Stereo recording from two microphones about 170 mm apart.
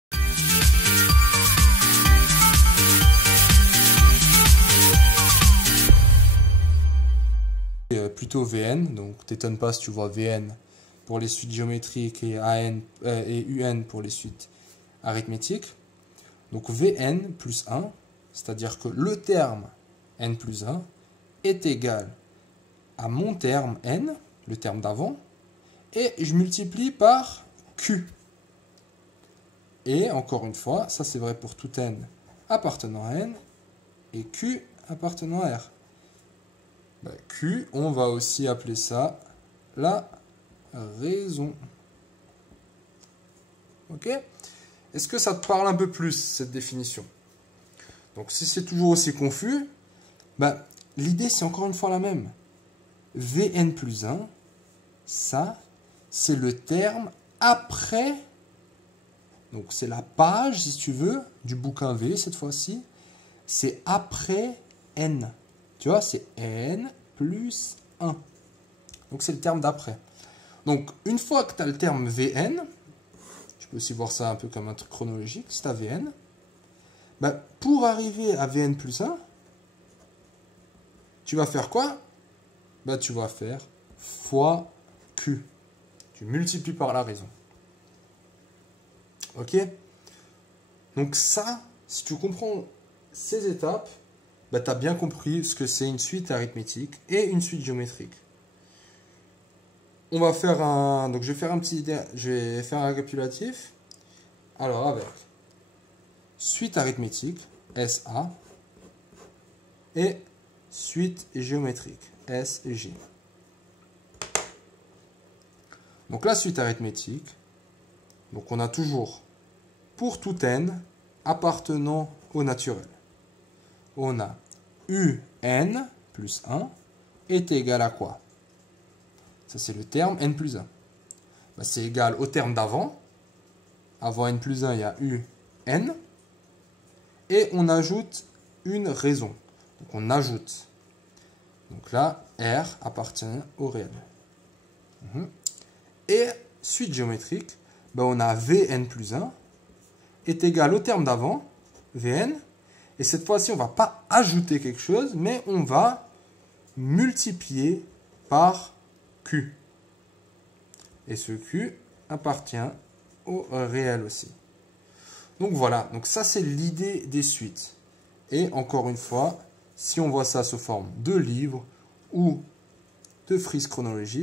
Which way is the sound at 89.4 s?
15° left (ahead or behind).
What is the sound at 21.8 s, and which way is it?
Speech, 35° left (ahead or behind).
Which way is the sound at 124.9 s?
35° left (ahead or behind).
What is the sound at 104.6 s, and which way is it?
Speech, 35° left (ahead or behind).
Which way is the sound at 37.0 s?
20° left (ahead or behind).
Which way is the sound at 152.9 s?
15° left (ahead or behind).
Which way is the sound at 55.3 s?
30° left (ahead or behind).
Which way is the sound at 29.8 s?
30° left (ahead or behind).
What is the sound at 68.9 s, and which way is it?
Speech, 15° left (ahead or behind).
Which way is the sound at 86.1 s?
10° left (ahead or behind).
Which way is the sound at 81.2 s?
25° left (ahead or behind).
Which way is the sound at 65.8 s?
30° left (ahead or behind).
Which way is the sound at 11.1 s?
35° left (ahead or behind).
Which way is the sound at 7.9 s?
35° left (ahead or behind).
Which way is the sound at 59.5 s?
30° left (ahead or behind).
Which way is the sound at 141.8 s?
25° left (ahead or behind).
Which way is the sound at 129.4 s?
25° left (ahead or behind).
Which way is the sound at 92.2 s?
35° left (ahead or behind).